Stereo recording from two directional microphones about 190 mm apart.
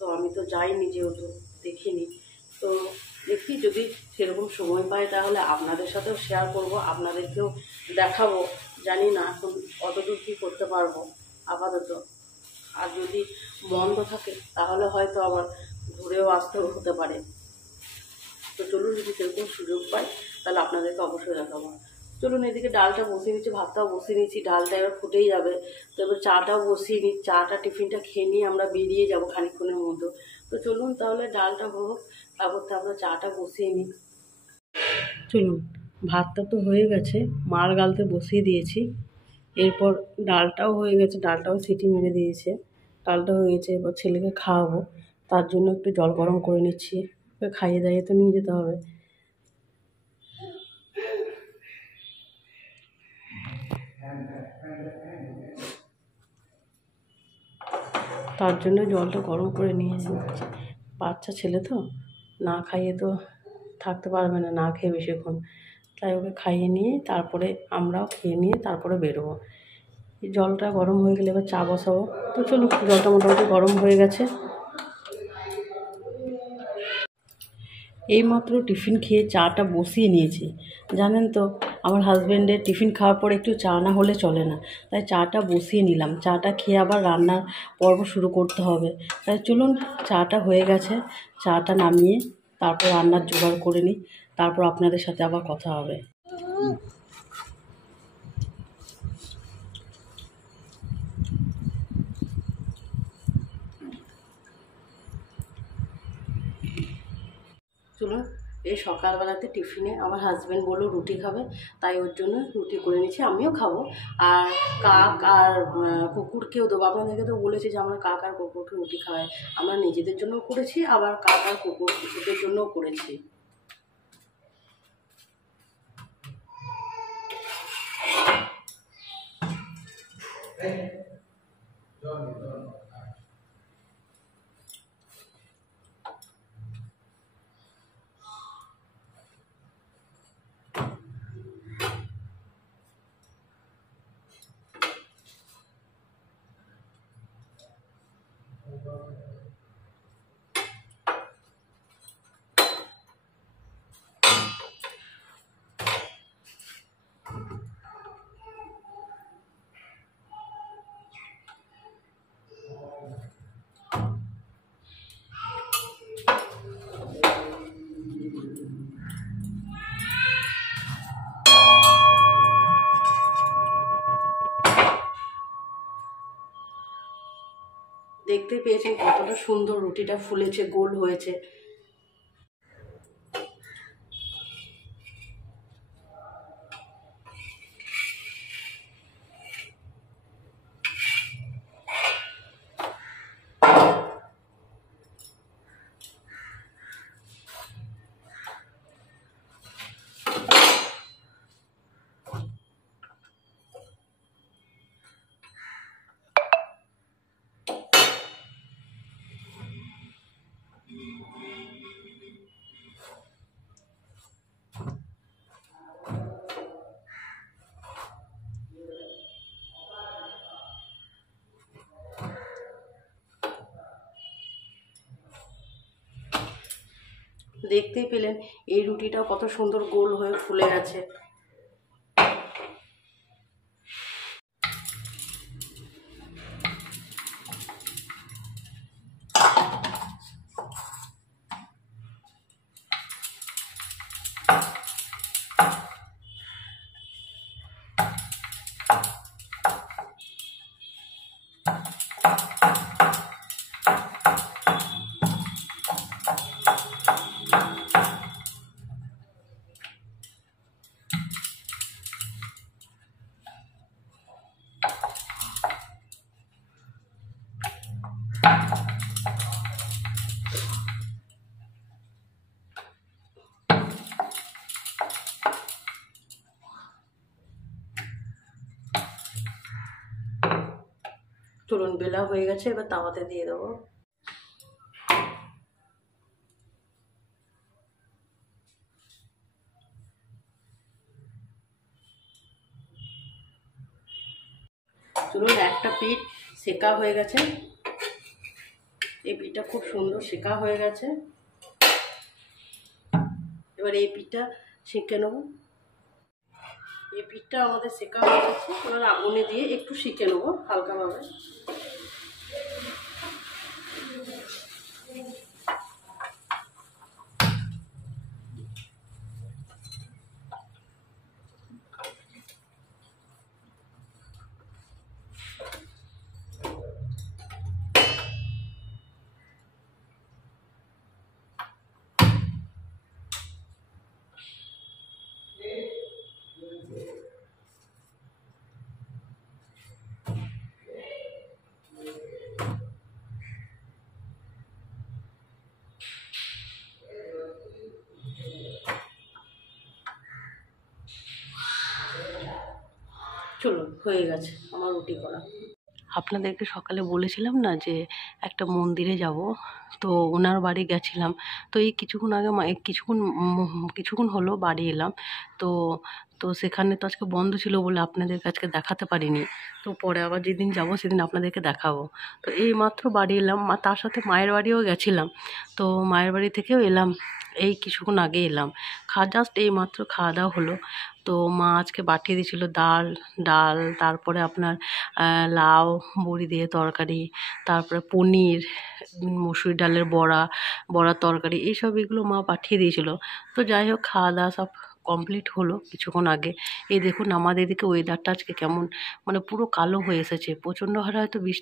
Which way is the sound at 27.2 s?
45° left (ahead or behind).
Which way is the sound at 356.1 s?
Centre (ahead or behind).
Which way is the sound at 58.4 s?
5° left (ahead or behind).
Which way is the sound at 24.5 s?
45° left (ahead or behind).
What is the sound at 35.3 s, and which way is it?
Speech, centre (ahead or behind).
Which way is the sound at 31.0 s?
35° left (ahead or behind).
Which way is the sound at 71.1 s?
5° right (ahead or behind).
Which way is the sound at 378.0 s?
Centre (ahead or behind).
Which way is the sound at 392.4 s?
10° right (ahead or behind).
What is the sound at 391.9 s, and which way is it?
Speech, 20° right (ahead or behind).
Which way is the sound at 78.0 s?
5° right (ahead or behind).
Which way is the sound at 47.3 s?
5° right (ahead or behind).